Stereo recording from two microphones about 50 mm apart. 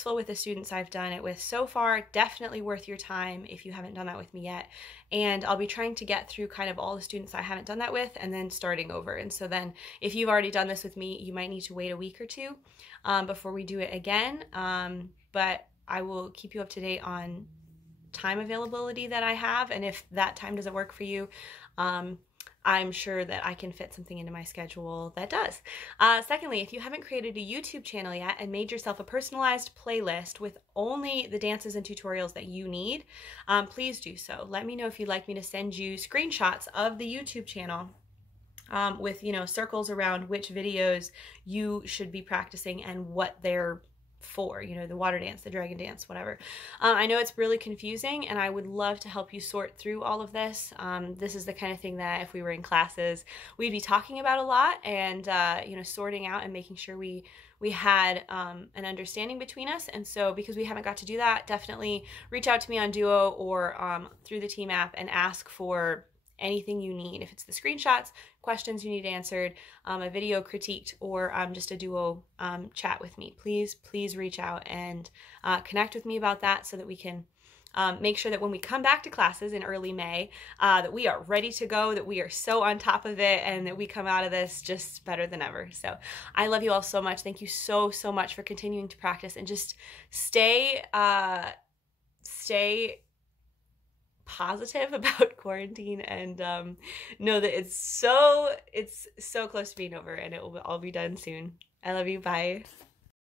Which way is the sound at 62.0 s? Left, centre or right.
Right.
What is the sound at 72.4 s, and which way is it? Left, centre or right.
A woman's voice, right.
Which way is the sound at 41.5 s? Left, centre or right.
Centre.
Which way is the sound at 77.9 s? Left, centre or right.
Right.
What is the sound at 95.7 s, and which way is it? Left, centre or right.
A woman's voice, right.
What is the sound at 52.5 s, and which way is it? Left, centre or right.
A woman's voice, right.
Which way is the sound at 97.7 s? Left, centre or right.
Right.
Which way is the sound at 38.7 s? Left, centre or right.
Centre.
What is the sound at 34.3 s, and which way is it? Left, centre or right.
Speech, right.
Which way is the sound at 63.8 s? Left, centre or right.
Right.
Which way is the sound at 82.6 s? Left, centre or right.
Right.